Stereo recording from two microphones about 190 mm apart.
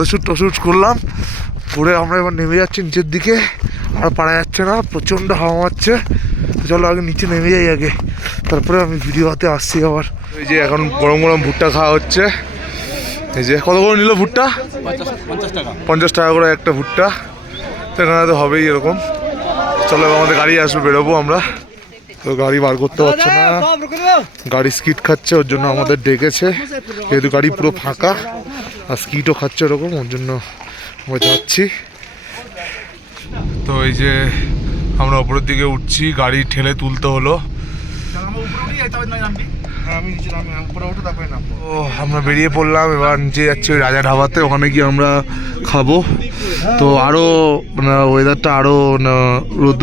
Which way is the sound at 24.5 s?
30° left (ahead or behind).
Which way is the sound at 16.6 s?
5° left (ahead or behind).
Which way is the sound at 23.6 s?
60° left (ahead or behind).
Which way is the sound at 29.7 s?
15° left (ahead or behind).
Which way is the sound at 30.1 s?
25° left (ahead or behind).